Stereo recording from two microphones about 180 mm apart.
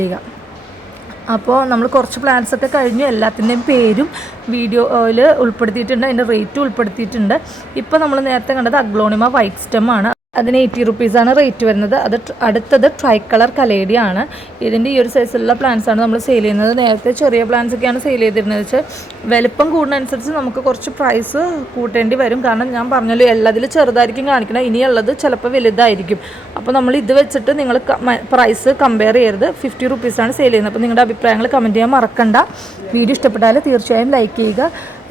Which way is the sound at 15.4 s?
5° right (ahead or behind).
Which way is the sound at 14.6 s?
35° left (ahead or behind).